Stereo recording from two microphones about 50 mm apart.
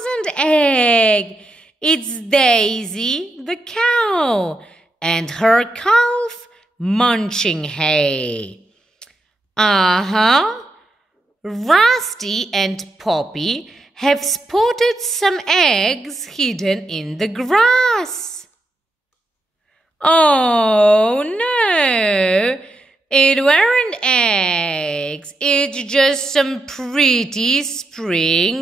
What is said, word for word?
an egg. It's Daisy the cow and her calf munching hay. Uh-huh. Rusty and Poppy have spotted some eggs hidden in the grass. Oh, no, it weren't eggs. It's just some pretty spring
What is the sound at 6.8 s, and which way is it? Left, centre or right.
Speech, centre.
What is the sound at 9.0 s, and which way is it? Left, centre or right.
A woman's voice, centre.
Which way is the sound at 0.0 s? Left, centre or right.
Centre.